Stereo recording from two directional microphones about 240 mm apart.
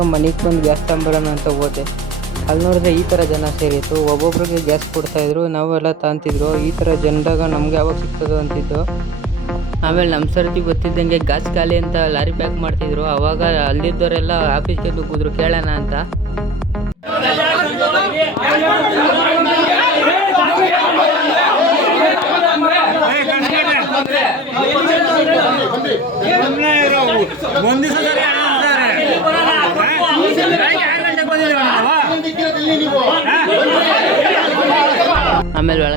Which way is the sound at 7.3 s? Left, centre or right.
Right.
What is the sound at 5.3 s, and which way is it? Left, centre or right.
Speech, right.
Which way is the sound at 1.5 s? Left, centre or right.
Right.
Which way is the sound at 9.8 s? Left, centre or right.
Right.